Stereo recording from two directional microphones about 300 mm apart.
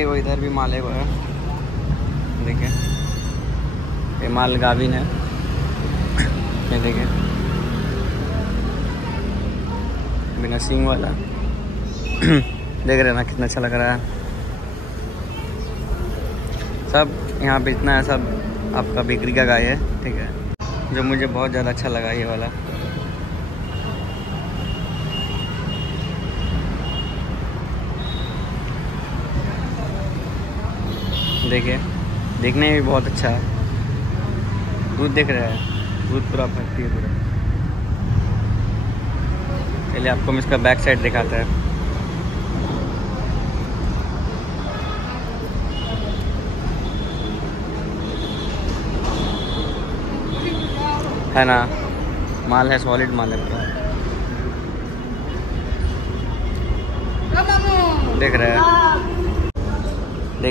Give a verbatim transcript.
वो इधर भी माले को है, देखिए ये माल गाभिन है, ये देखिए बिना सींग वाला। देख रहे ना कितना अच्छा लग रहा है। सब यहाँ पे इतना है, सब आपका बिक्री का गाय है, ठीक है। जो मुझे बहुत ज़्यादा अच्छा लगा ये वाला, देखिए देखने में भी बहुत अच्छा है। दूध देख रहे हैं, दूध पूरा भरती है पूरा। चलिए आपको हम इसका बैक साइड दिखाते हैं। है ना, माल है, सॉलिड माल है पूरा, देख रहे हैं।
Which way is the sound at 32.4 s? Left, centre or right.
Centre.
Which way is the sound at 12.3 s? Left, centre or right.
Centre.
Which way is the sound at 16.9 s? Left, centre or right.
Centre.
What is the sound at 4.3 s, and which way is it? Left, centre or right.
Speech, centre.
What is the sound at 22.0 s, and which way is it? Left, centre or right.
Speech, left.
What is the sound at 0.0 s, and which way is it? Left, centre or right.
Speech, centre.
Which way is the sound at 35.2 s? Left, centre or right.
Centre.